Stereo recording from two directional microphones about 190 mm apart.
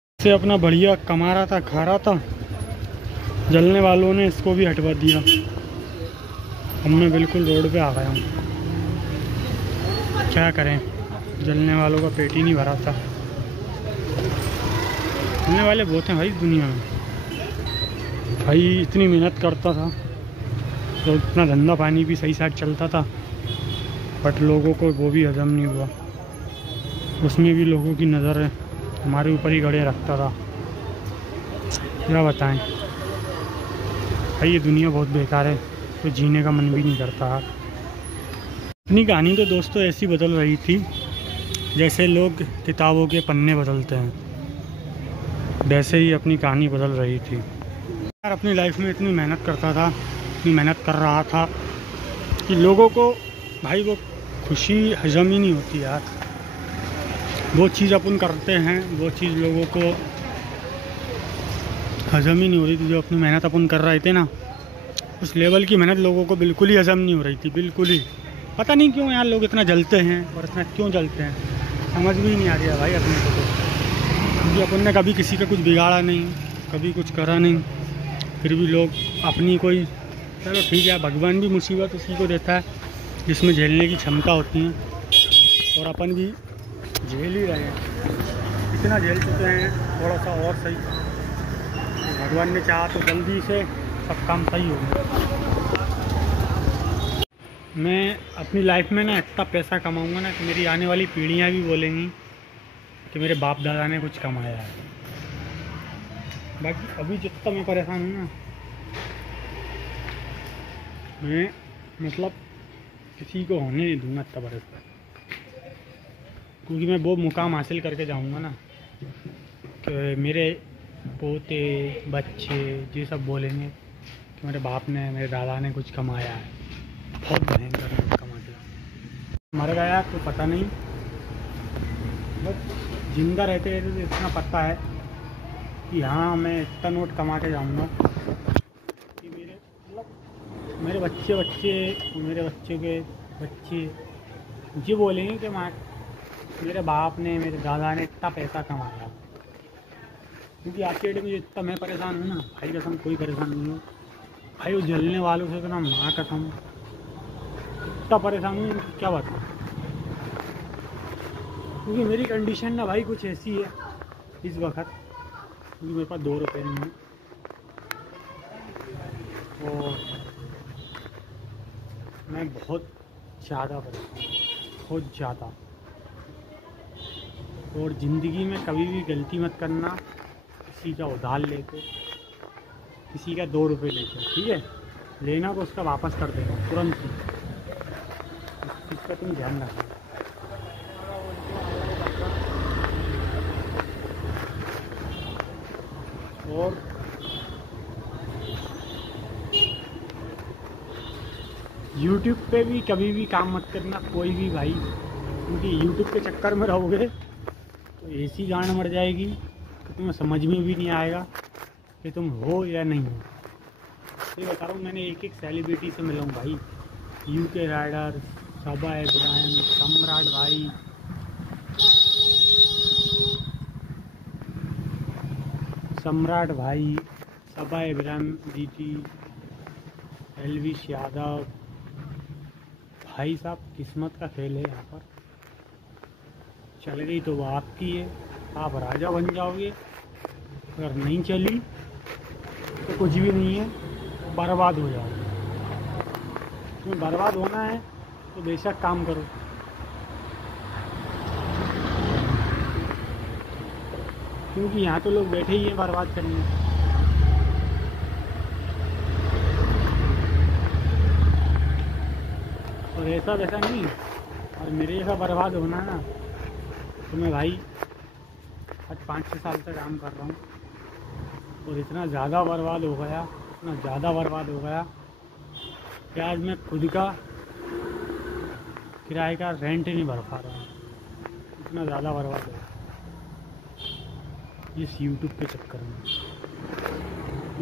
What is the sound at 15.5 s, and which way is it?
Speech, 15° right (ahead or behind).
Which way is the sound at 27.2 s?
10° right (ahead or behind).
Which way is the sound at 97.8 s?
Centre (ahead or behind).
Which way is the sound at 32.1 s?
Centre (ahead or behind).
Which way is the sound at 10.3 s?
20° right (ahead or behind).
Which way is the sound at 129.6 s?
5° left (ahead or behind).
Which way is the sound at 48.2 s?
15° right (ahead or behind).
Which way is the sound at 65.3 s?
40° right (ahead or behind).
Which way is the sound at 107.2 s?
20° left (ahead or behind).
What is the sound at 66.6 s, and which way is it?
Speech, 35° right (ahead or behind).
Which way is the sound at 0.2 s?
Centre (ahead or behind).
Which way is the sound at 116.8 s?
Centre (ahead or behind).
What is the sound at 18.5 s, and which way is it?
Speech, 20° right (ahead or behind).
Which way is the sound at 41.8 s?
25° right (ahead or behind).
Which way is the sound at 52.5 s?
5° right (ahead or behind).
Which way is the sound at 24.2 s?
15° right (ahead or behind).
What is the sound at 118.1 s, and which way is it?
Speech, 20° left (ahead or behind).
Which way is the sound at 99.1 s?
30° left (ahead or behind).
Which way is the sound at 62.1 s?
25° right (ahead or behind).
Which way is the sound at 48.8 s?
Centre (ahead or behind).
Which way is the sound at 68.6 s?
15° right (ahead or behind).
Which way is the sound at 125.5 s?
15° left (ahead or behind).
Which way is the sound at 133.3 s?
10° left (ahead or behind).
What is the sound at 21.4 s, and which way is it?
Speech, 15° right (ahead or behind).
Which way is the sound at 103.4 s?
25° left (ahead or behind).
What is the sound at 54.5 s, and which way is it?
Speech, 15° left (ahead or behind).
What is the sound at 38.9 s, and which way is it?
Speech, 15° right (ahead or behind).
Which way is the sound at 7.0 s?
5° right (ahead or behind).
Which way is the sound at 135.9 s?
15° left (ahead or behind).